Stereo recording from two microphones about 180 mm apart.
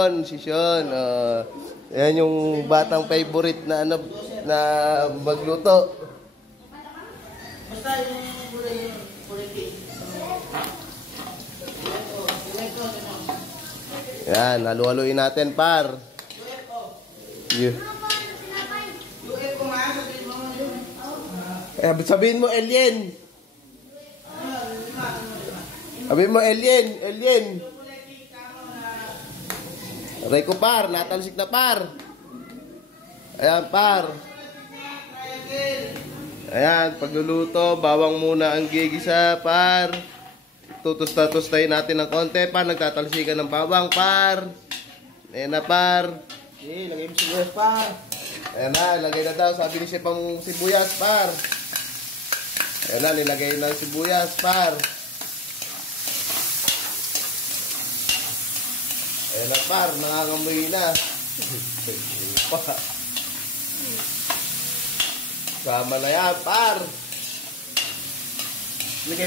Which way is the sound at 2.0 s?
30° right (ahead or behind).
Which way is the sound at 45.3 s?
5° left (ahead or behind).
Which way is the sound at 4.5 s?
10° right (ahead or behind).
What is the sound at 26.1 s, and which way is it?
A man's voice, 25° left (ahead or behind).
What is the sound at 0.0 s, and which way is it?
Speech, centre (ahead or behind).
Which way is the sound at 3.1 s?
Centre (ahead or behind).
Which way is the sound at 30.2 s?
30° left (ahead or behind).